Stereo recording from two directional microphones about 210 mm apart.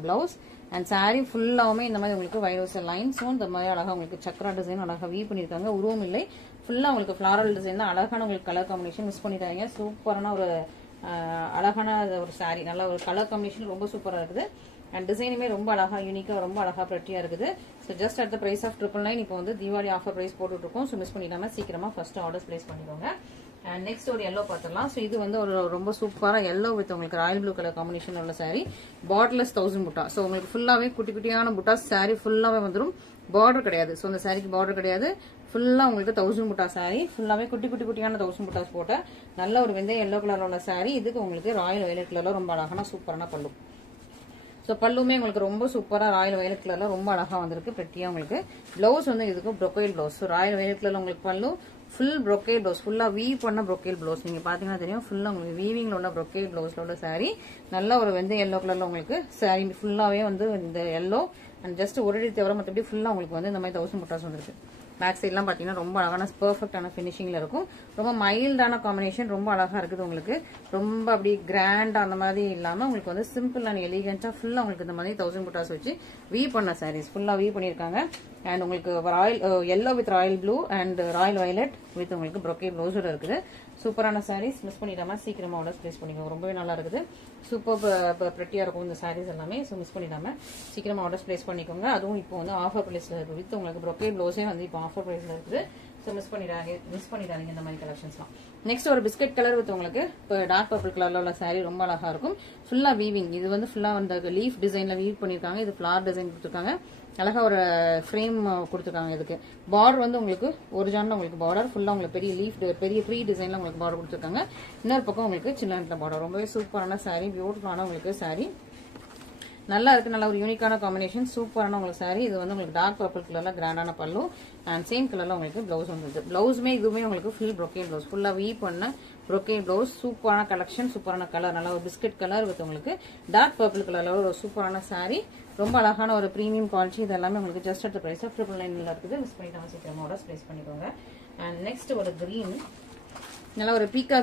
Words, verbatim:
Blouse and sorry ஃபுல்லாவுமே இந்த மாதிரி உங்களுக்கு வைரோசல் லைன்ஸும் இந்த மாதிரி அழகா உங்களுக்கு சக்கரா டிசைன் அழகா வீவ் பண்ணிருக்காங்க. உருவம் இல்லை, ஃபுல்லா உங்களுக்கு ஃபிளாரல் டிசைன் தான். அழகான உங்களுக்கு கலர் காம்பினேஷன் மிஸ் பண்ணிட்டாங்க. சூப்பரான ஒரு அழகான ஒரு சாரி, நல்ல ஒரு கலர் காம்பினேஷன் ரொம்ப சூப்பரா இருக்குது. அண்ட் டிசைனுமே ரொம்ப அழகா யூனிக்கா ரொம்ப அழகா பிரட்டியா இருக்குது. So just at the price of triple nine இப்போ வந்து தீபாவளி ஆஃபர் பிரைஸ் போட்டுட்டு இருக்கோம். ஸோ மிஸ் பண்ணிடாம சீக்கிரமா ஃபர்ஸ்ட் ஆர்டர்ஸ் பிளேஸ் பண்ணிக்கோங்க. அண்ட் நெக்ஸ்ட் ஒரு எல்லோ பார்த்துடலாம். ஸோ இது வந்து ஒரு ரொம்ப சூப்பரா எல்லோ வித் உங்களுக்கு ராயல் ப்ளூ கலர் காம்பினேஷன் உள்ள சாரி. பார்டர்லெஸ் தௌசண்ட் புட்டா. ஸோ உங்களுக்கு ஃபுல்லாவே குட்டி குட்டியான புட்டா சாரி ஃபுல்லாவே வந்துடும். பார்டர் கிடையாது. ஸோ இந்த சாரிக்கு பார்டர் கிடையாது. ஃபுல்லா உங்களுக்கு தௌசண்ட் புட்டா சாரி ஃபுல்லாவே குட்டி குட்டி குட்டியான தௌசண்ட் புட்டாஸ் போட்ட நல்ல ஒரு வெந்தய எல்லோ கலர்ல உள்ள சாரி. இதுக்கு உங்களுக்கு ராயல் வயலட் கலர்ல ரொம்ப அழகான சூப்பரான பல்லு. ஸோ பல்லுமே உங்களுக்கு ரொம்ப சூப்பரா ராயல் வயலட் கலர்ல ரொம்ப அழகா வந்திருக்கு. பிரட்டியா உங்களுக்கு பிளவுஸ் வந்து இதுக்கு ப்ரொக்கைல் பிளவுஸ். ஸோ ராயல் வயலட் கலர்ல உங்களுக்கு பல்லு ஃபுல் ப்ரொக்கைல் பிளவுஸ், ஃபுல்லா வீவ் பண்ண ப்ரொக்கைல் பிளவுஸ். நீங்க பாத்தீங்கன்னா தெரியும் ஃபுல்லா உங்களுக்கு வீவிங்ல உள்ள ப்ரொக்கைல் பிளவுஸ்ல உள்ள சாரி. நல்ல ஒரு வெந்தய எல்லோ கலர்ல உங்களுக்கு சாரி ஃபுல்லாவே வந்து இந்த எல்லோ அண்ட் ஜஸ்ட் ஒரு அடி தவிர மற்றபடி ஃபுல்லா உங்களுக்கு வந்து இந்த மாதிரி தௌசண்ட் புட்டாஸ் வந்துருக்கு. பேக் சைட்லாம் பாத்தீங்கன்னா ரொம்ப அழகான பெர்ஃபெக்டான ஃபினிஷிங்ல இருக்கும். ரொம்ப மைல்டான காம்பினேஷன் ரொம்ப அழகா இருக்குது உங்களுக்கு. ரொம்ப அப்படி கிராண்ட் அந்த மாதிரி இல்லாம உங்களுக்கு வந்து சிம்பிள் அண்ட் எலிகென்ட்டா ஃபுல்லா உங்களுக்கு இந்த மாதிரி தௌசண்ட் புட்டாஸ் வச்சு வீ பண்ண சாரீஸ் ஃபுல்லா வீ பண்ணிருக்காங்க. அண்ட் உங்களுக்கு Royal yellow with Royal blue and Royal violet with உங்களுக்கு ப்ரொக்கே ப்ளவுஸோட இருக்குது. சூப்பரான சாரீஸ் மிஸ் பண்ணிடாம சீக்கிரமா ஆர்டர் பிளேஸ் பண்ணிக்கோங்க. ரொம்பவே நல்லா இருக்குது. சூப்பர் பிரட்டியா இருக்கும் இந்த சாரீஸ் எல்லாமே. ஸோ மிஸ் பண்ணிடாம சீக்கிரமா ஆர்டர் பிளேஸ் பண்ணிக்கோங்க. அதுவும் இப்போ வந்து ஆஃபர் பிரைஸ்ல இருக்கு. வித் உங்களுக்கு ப்ரொக்கே ப்ளவுஸே வந்து இப்போ ஆஃபர் பிரைஸ்ல இருக்குது. ஸோ மிஸ் பண்ணிடாங்க மிஸ் பண்ணிடாதீங்க இந்த மாதிரி கலெக்ஷன்ஸ்லாம். நெக்ஸ்ட் ஒரு பிஸ்கட் கலர் வித் உங்களுக்கு இப்போ டார்க் பர்பிள் கலர்ல உள்ள சாரி ரொம்ப அழகா இருக்கும். ஃபுல்லா வீவிங். இது வந்து ஃபுல்லா வந்து லீஃப் டிசைன்ல வீவ் பண்ணிருக்காங்க. இது ஃபிளார் டிசைன் கொடுத்துருக்காங்க. அழகா ஒரு ஃப்ரேம் கொடுத்துருக்காங்க. இதுக்கு பார்டர் வந்து உங்களுக்கு ஒரிஜினல் உங்களுக்கு பார்டர் ஃபுல்லா உங்களுக்கு பெரிய லீஃப் பெரிய ட்ரீ டிசைன்ல உங்களுக்கு பார்டர் கொடுத்துருக்காங்க. இன்னொரு பக்கம் உங்களுக்கு சின்ன பார்டர். ரொம்பவே சூப்பரான சாரி, பியூட்டிஃபுல்லான உங்களுக்கு சாரி. நல்லா இருக்கு. நல்ல ஒரு யூனிக்கான காம்பினேஷன் சூப்பரான உங்களுக்கு சாரி. இது வந்து உங்களுக்கு டார்க் பர்பிள் கலர்ல கிராண்டான பல்லு அண்ட் சேம் கலர்ல உங்களுக்கு பிளவுஸ் வந்து பிளவுஸ்மே இதுவுமே உங்களுக்கு ஃபுல் ப்ரொக்கேட் பிளவுஸ் ஃபுல்லா வீ பண்ண ப்ரொக்கேட் பிளவுஸ். சூப்பரான கலெக்ஷன், சூப்பரான கலர், நல்ல ஒரு பிஸ்கட் கலர் வித் உங்களுக்கு டார்க் பர்பிள் கலர்ல ஒரு சூப்பரான சாரி. ரொம்ப அழகான ஒரு பிரீமியம் குவாலிட்டி. இது எல்லாமே உங்களுக்கு just at the price of triple நைன்ல இருக்குது. மிஸ் பண்ணிட்டு சீக்கிரமா ஆர்டர் பிளேஸ் பண்ணிக்கோங்க. அண்ட் நெக்ஸ்ட் ஒரு கிரீன், நல்ல ஒரு பீக்கா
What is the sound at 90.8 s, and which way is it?
A woman's voice, 25° left (ahead or behind).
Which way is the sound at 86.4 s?
20° left (ahead or behind).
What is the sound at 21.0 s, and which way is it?
Speech, 25° left (ahead or behind).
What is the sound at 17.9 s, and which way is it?
A woman's voice, 25° left (ahead or behind).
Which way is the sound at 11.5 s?
25° left (ahead or behind).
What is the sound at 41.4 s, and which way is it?
Speech, 25° left (ahead or behind).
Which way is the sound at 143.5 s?
20° left (ahead or behind).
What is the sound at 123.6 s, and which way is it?
Speech, 25° left (ahead or behind).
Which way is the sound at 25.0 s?
25° left (ahead or behind).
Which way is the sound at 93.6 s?
20° left (ahead or behind).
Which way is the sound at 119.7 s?
20° left (ahead or behind).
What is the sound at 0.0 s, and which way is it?
A woman's voice, 15° left (ahead or behind).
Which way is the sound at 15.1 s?
25° left (ahead or behind).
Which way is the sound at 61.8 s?
15° left (ahead or behind).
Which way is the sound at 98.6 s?
20° left (ahead or behind).